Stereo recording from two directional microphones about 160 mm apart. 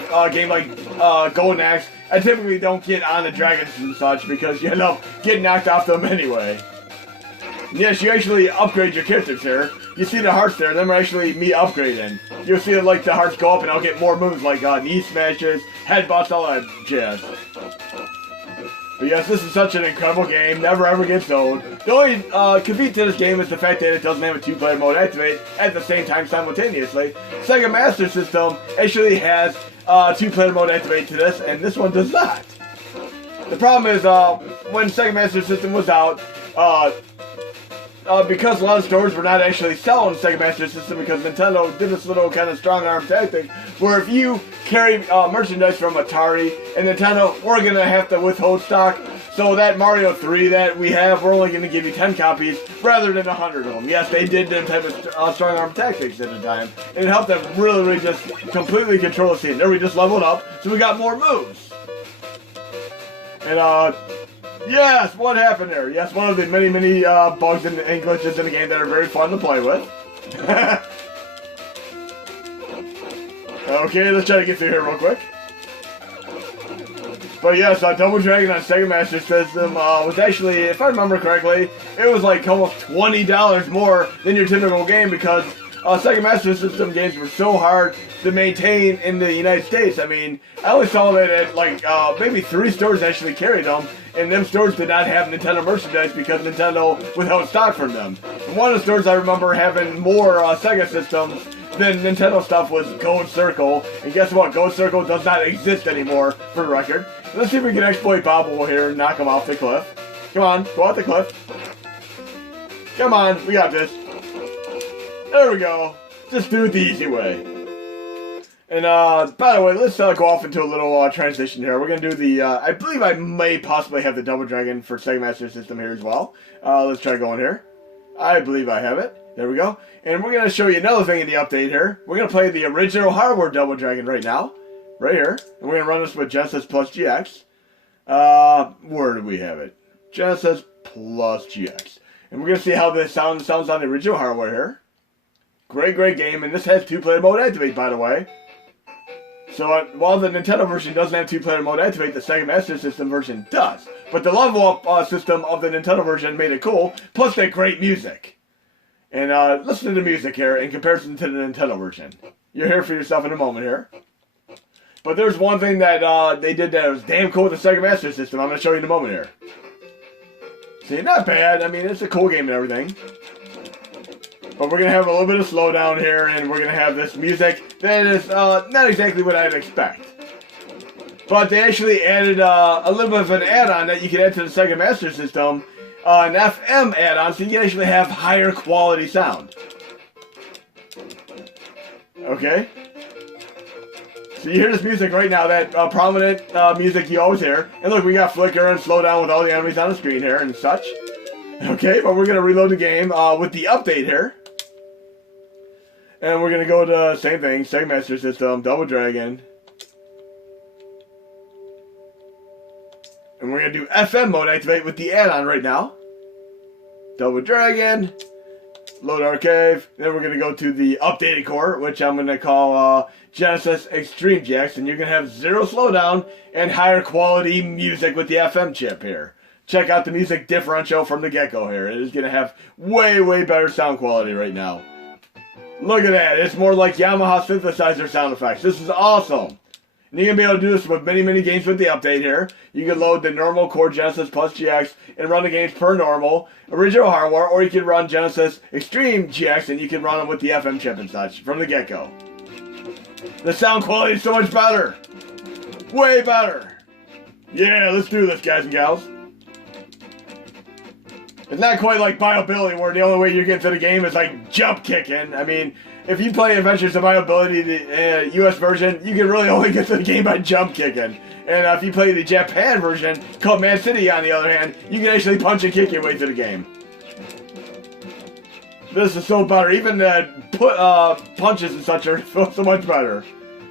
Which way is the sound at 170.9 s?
30° left (ahead or behind).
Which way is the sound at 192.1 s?
35° left (ahead or behind).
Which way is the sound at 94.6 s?
30° left (ahead or behind).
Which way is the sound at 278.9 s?
35° left (ahead or behind).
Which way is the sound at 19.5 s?
35° left (ahead or behind).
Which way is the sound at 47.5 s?
35° left (ahead or behind).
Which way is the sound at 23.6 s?
35° left (ahead or behind).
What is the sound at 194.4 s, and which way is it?
A man's voice, 35° left (ahead or behind).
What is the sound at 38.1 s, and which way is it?
A man's voice, 30° left (ahead or behind).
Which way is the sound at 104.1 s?
30° left (ahead or behind).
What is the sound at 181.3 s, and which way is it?
Speech, 30° left (ahead or behind).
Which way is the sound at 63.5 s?
35° left (ahead or behind).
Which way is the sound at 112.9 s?
35° left (ahead or behind).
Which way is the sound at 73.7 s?
35° left (ahead or behind).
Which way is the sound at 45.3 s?
35° left (ahead or behind).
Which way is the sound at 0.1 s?
30° left (ahead or behind).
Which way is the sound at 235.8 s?
30° left (ahead or behind).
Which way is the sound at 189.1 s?
35° left (ahead or behind).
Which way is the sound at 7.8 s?
35° left (ahead or behind).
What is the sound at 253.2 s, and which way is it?
A man's voice, 30° left (ahead or behind).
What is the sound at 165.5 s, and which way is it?
Speech, 30° left (ahead or behind).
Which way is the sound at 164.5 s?
40° left (ahead or behind).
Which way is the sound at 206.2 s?
35° left (ahead or behind).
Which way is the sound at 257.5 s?
35° left (ahead or behind).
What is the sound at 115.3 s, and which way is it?
A man's voice, 30° left (ahead or behind).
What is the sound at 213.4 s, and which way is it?
Speech, 35° left (ahead or behind).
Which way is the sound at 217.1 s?
30° left (ahead or behind).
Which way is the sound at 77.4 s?
30° left (ahead or behind).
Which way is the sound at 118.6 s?
30° left (ahead or behind).